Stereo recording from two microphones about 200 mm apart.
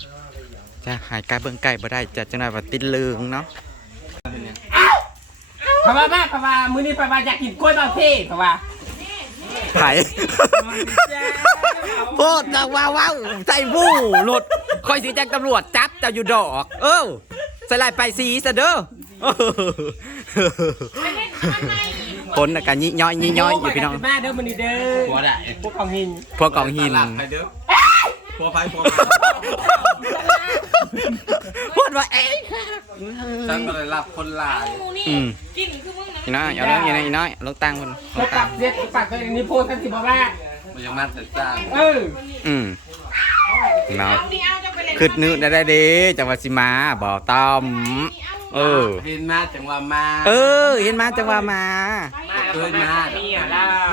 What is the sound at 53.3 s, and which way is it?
Speech, 20° left (ahead or behind).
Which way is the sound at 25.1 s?
45° right (ahead or behind).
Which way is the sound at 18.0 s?
10° left (ahead or behind).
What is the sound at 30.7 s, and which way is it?
Snicker, 25° left (ahead or behind).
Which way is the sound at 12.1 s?
20° left (ahead or behind).